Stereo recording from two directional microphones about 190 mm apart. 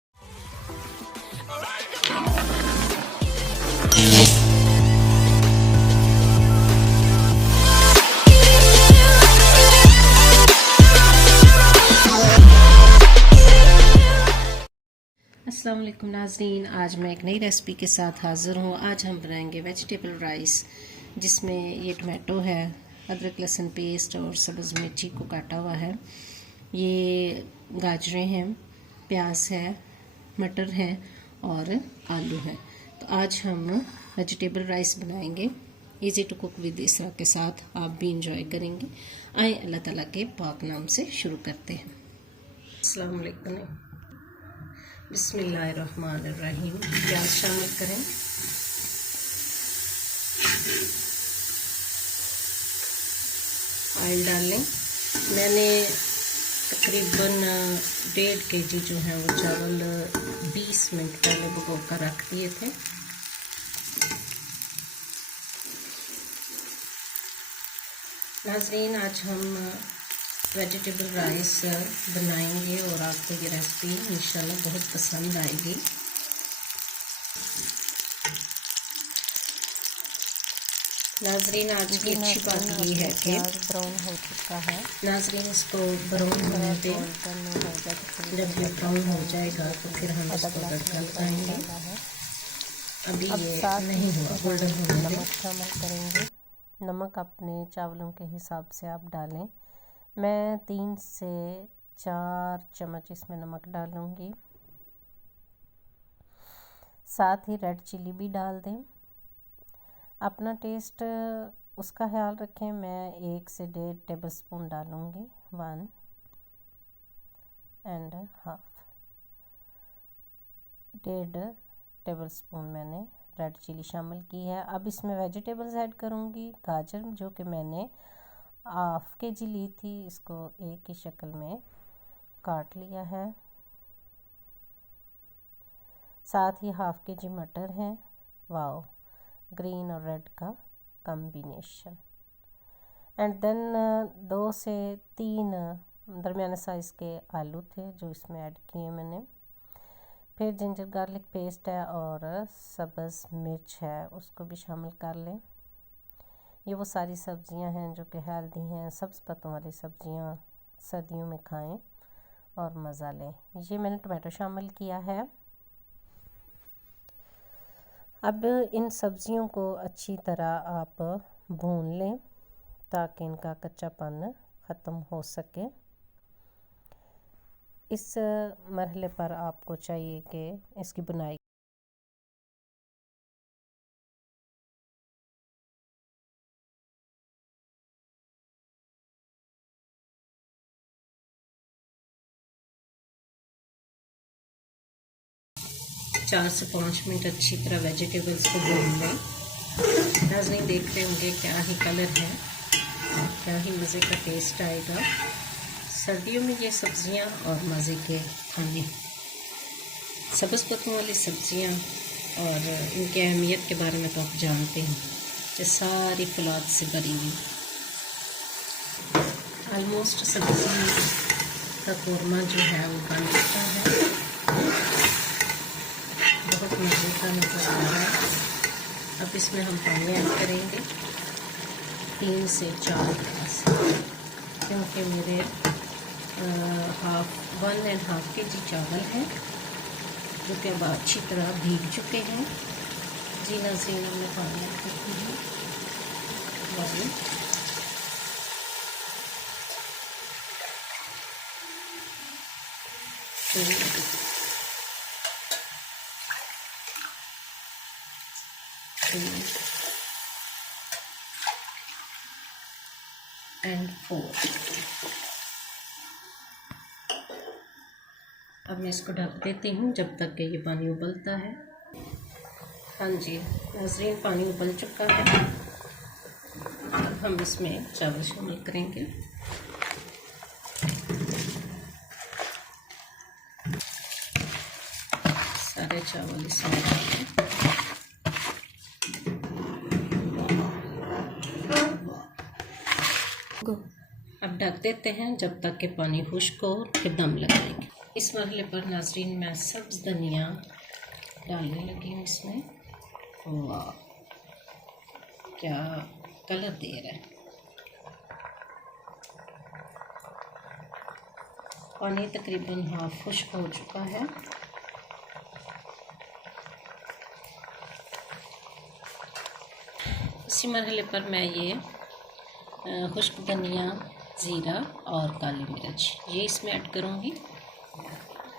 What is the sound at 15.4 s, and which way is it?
A woman's voice, 55° right (ahead or behind).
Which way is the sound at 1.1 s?
Centre (ahead or behind).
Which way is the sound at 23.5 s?
50° right (ahead or behind).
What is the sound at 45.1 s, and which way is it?
A woman's voice, 60° left (ahead or behind).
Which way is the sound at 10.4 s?
Centre (ahead or behind).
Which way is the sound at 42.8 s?
55° left (ahead or behind).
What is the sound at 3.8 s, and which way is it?
Music, centre (ahead or behind).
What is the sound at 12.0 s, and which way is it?
Music, centre (ahead or behind).